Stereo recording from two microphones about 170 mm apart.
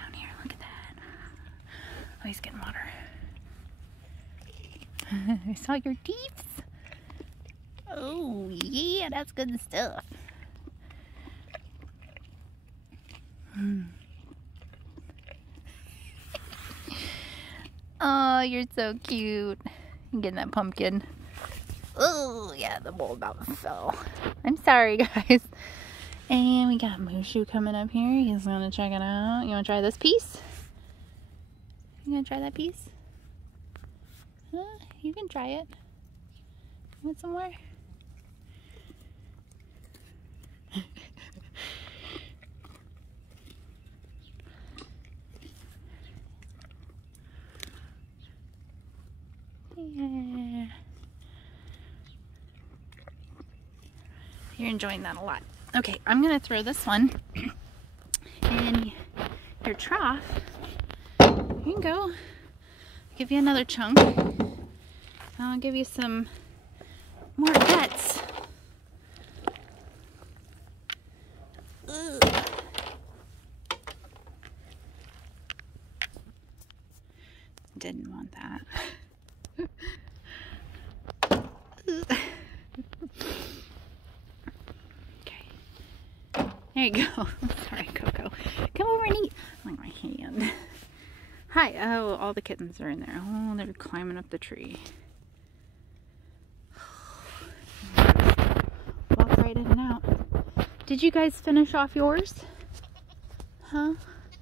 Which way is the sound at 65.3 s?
20° right (ahead or behind).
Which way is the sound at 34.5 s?
35° right (ahead or behind).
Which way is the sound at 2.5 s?
5° left (ahead or behind).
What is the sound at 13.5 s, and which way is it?
Speech, 10° left (ahead or behind).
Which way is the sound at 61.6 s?
10° right (ahead or behind).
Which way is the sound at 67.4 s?
5° right (ahead or behind).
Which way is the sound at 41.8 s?
Centre (ahead or behind).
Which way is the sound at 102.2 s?
Centre (ahead or behind).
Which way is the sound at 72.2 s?
30° left (ahead or behind).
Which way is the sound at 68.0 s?
30° left (ahead or behind).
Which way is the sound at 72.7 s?
45° left (ahead or behind).